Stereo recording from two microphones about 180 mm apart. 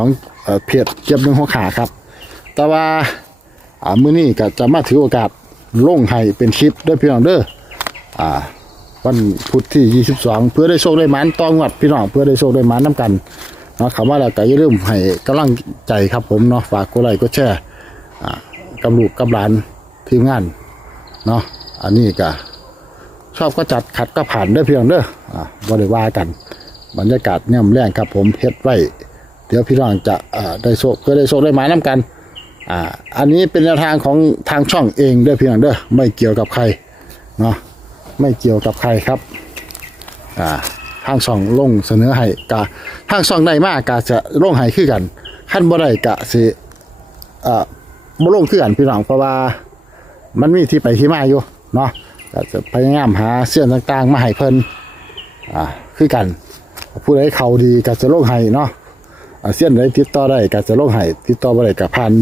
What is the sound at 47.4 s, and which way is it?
Speech, 15° right (ahead or behind).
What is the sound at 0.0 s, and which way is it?
Speech, 5° right (ahead or behind).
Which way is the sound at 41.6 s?
5° left (ahead or behind).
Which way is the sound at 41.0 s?
Centre (ahead or behind).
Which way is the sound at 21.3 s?
Centre (ahead or behind).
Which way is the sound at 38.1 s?
20° right (ahead or behind).